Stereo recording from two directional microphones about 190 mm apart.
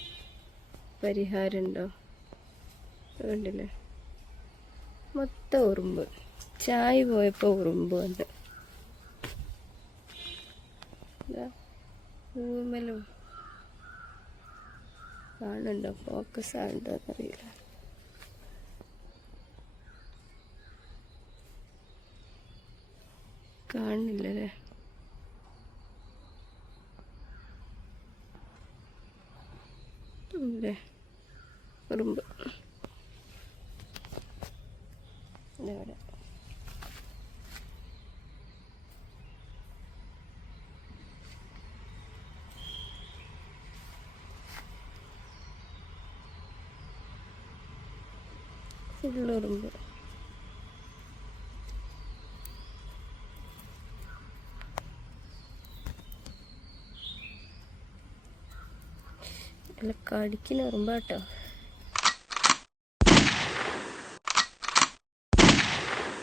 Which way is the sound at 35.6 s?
5° right (ahead or behind).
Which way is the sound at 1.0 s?
Centre (ahead or behind).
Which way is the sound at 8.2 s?
10° left (ahead or behind).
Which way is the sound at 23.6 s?
Centre (ahead or behind).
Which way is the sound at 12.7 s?
Centre (ahead or behind).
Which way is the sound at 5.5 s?
15° left (ahead or behind).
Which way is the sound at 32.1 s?
30° left (ahead or behind).